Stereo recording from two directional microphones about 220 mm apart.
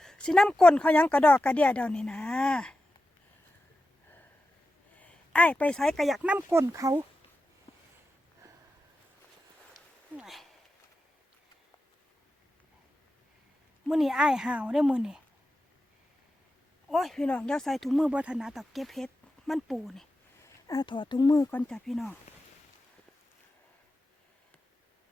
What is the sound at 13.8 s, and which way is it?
Speech, centre (ahead or behind).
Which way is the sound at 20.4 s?
15° left (ahead or behind).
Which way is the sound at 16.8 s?
Centre (ahead or behind).